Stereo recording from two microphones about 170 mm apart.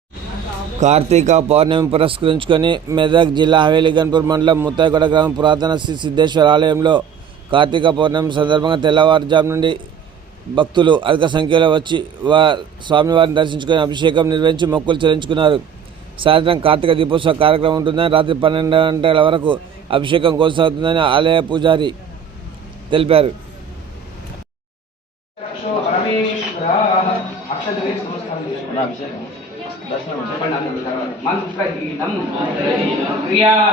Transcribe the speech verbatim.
కార్తీక పౌర్ణమి పురస్కరించుకొని మెదక్ జిల్లా హవేలి గన్పూర్ మండలం ముత్తాయిగూడ గ్రామం పురాతన శ్రీ సిద్ధేశ్వర ఆలయంలో కార్తీక పౌర్ణమి సందర్భంగా తెల్లవారుజాము నుండి భక్తులు అధిక సంఖ్యలో వచ్చి వా స్వామివారిని దర్శించుకొని అభిషేకం నిర్వహించి మొక్కులు చెల్లించుకున్నారు. సాయంత్రం కార్తీక దీపోత్సవ కార్యక్రమం ఉంటుందని, రాత్రి పన్నెండు గంటల వరకు అభిషేకం కొనసాగుతుందని ఆలయ పూజారి తెలిపారు. మంత్ర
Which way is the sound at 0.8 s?
40° right (ahead or behind).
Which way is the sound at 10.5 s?
30° right (ahead or behind).